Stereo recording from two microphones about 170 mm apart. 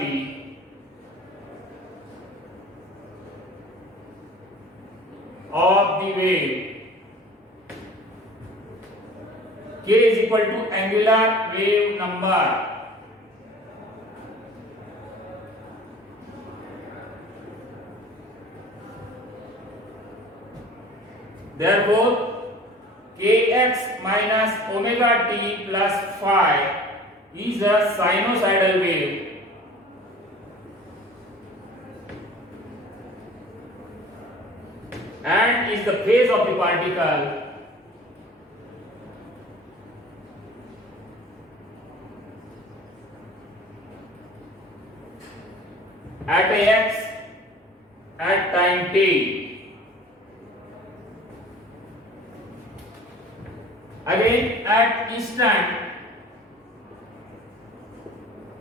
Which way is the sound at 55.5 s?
Centre (ahead or behind).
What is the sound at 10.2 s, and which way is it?
A man's voice, 20° right (ahead or behind).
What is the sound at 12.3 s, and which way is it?
A man's voice, centre (ahead or behind).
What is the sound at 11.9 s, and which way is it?
A man's voice, 20° right (ahead or behind).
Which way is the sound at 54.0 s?
20° right (ahead or behind).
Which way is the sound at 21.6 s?
20° right (ahead or behind).